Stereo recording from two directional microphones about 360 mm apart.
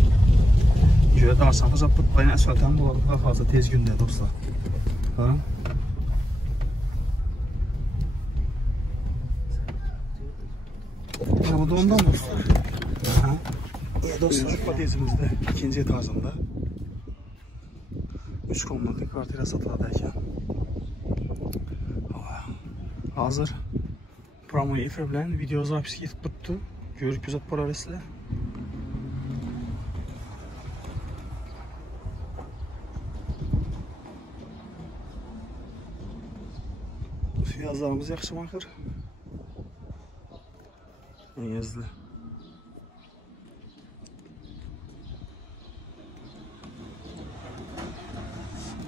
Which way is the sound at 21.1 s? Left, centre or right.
Centre.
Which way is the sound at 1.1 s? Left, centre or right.
Centre.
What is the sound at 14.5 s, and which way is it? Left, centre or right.
Speech, centre.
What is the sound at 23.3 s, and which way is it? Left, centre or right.
Speech, centre.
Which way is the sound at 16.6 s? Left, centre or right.
Centre.